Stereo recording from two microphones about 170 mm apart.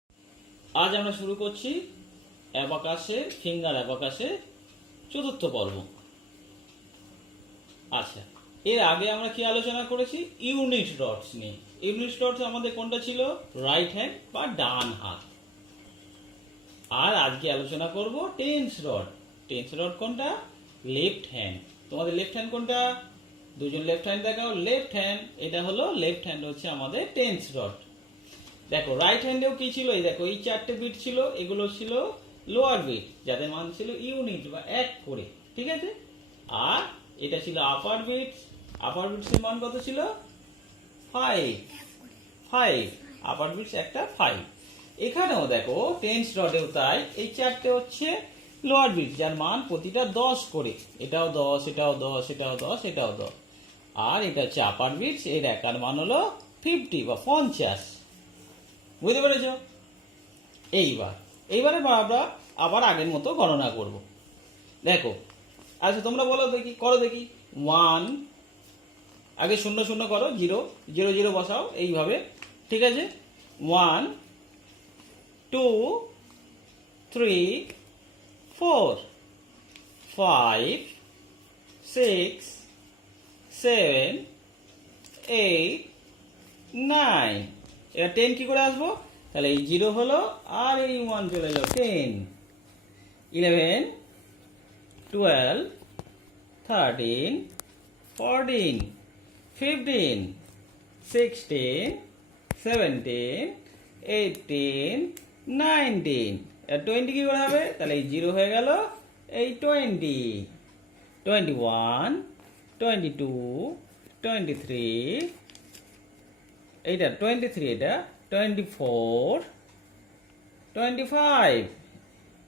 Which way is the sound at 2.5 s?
40° left (ahead or behind).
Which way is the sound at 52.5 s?
45° left (ahead or behind).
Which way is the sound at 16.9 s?
25° left (ahead or behind).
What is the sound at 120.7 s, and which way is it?
Speech, 85° left.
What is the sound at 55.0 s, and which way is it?
Speech, 50° left (ahead or behind).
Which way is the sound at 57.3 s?
45° left (ahead or behind).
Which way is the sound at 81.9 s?
50° left (ahead or behind).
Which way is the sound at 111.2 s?
60° left (ahead or behind).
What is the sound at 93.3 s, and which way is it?
Speech, 80° left.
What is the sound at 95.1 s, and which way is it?
Speech, 60° left (ahead or behind).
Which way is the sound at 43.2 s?
25° left (ahead or behind).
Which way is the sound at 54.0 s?
30° left (ahead or behind).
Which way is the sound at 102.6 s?
60° left (ahead or behind).